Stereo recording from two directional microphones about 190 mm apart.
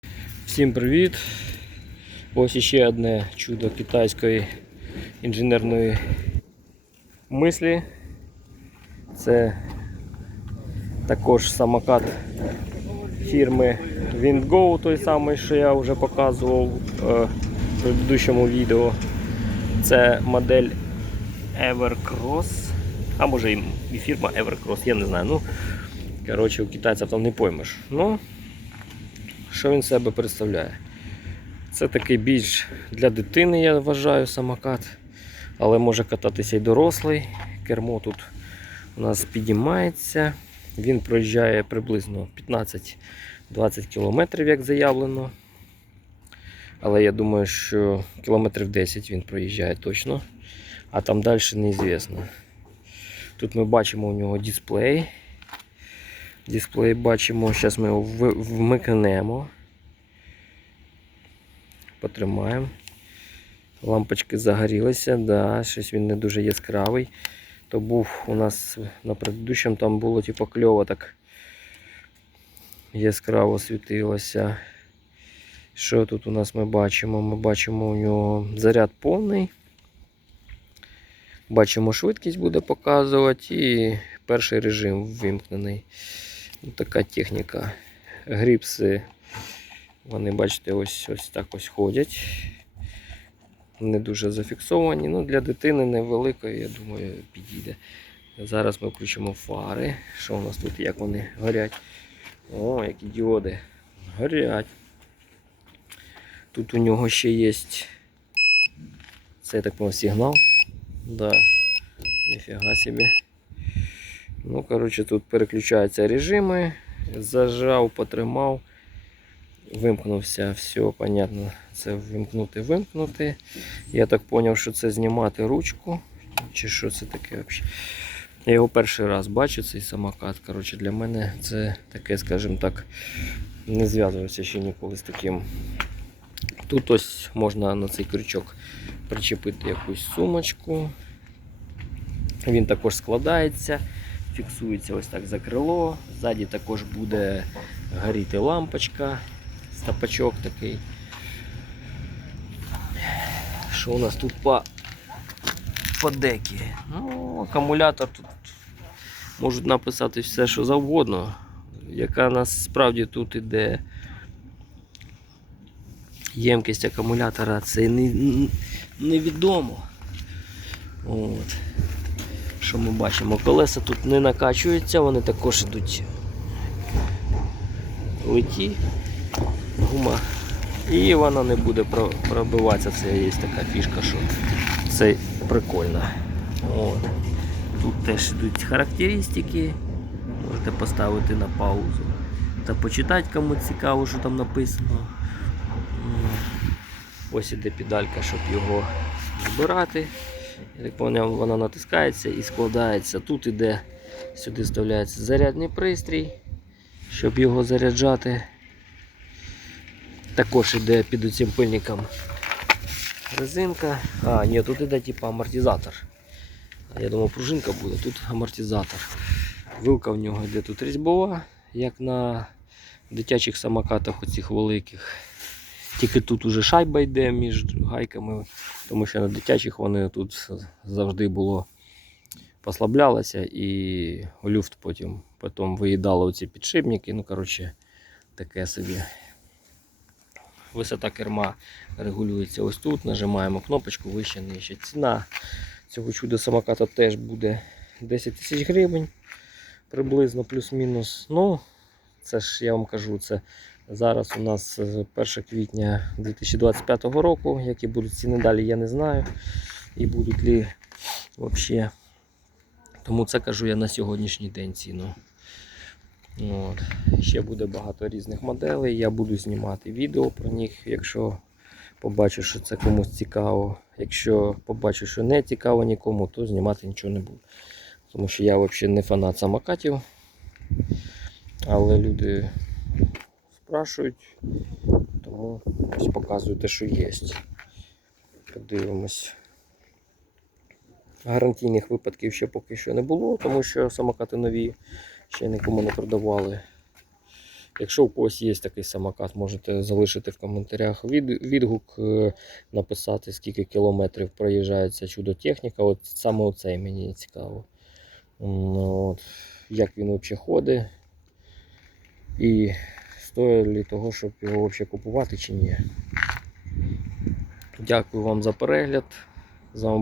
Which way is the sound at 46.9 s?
10° right (ahead or behind).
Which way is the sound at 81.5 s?
20° right (ahead or behind).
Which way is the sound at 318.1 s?
5° left (ahead or behind).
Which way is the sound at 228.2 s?
10° left (ahead or behind).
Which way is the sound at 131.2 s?
25° right (ahead or behind).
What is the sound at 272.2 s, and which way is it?
Speech, 15° right (ahead or behind).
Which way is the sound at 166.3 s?
20° right (ahead or behind).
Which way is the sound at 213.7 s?
10° left (ahead or behind).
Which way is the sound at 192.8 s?
10° right (ahead or behind).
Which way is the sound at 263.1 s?
10° right (ahead or behind).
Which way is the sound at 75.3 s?
20° right (ahead or behind).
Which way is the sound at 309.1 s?
50° right (ahead or behind).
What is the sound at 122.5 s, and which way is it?
Speech, 20° right (ahead or behind).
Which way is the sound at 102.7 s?
Centre (ahead or behind).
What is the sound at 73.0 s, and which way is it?
Mantra, centre (ahead or behind).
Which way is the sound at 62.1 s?
10° right (ahead or behind).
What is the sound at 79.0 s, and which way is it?
Speech, 5° right (ahead or behind).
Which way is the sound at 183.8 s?
5° right (ahead or behind).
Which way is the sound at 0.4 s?
20° right (ahead or behind).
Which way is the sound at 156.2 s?
15° right (ahead or behind).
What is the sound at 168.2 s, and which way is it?
Speech, 40° right (ahead or behind).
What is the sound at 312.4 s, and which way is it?
Speech, 60° right (ahead or behind).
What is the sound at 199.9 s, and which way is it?
Speech, centre (ahead or behind).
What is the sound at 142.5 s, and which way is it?
Speech, 40° right (ahead or behind).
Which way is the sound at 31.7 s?
10° right (ahead or behind).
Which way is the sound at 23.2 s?
Centre (ahead or behind).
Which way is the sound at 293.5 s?
25° right (ahead or behind).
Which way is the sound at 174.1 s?
25° right (ahead or behind).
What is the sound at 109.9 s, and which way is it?
Speech, 20° right (ahead or behind).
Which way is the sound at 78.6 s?
20° right (ahead or behind).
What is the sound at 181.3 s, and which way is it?
Speech, 5° left (ahead or behind).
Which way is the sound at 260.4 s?
20° right (ahead or behind).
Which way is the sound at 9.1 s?
15° right (ahead or behind).